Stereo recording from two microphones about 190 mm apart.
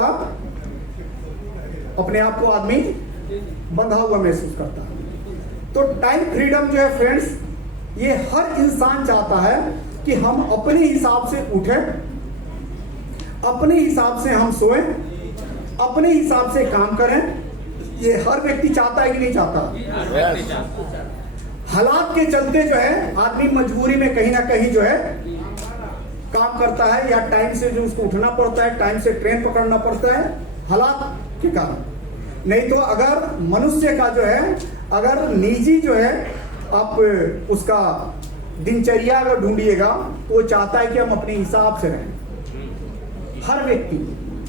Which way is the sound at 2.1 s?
65° right (ahead or behind).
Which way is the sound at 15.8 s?
65° right (ahead or behind).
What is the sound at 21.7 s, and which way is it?
A man's voice, 65° right (ahead or behind).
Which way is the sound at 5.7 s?
65° right (ahead or behind).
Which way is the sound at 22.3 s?
65° right (ahead or behind).